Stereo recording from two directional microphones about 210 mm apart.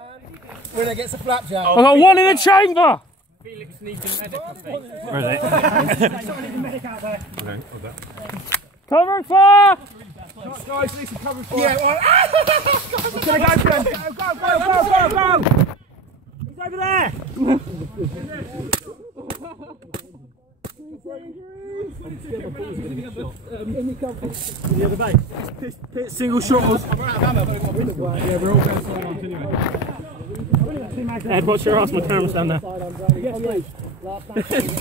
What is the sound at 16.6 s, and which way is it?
Speech, 40° right (ahead or behind).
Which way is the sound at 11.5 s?
30° right (ahead or behind).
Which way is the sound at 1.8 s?
20° left (ahead or behind).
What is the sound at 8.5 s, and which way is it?
Speech, 15° left (ahead or behind).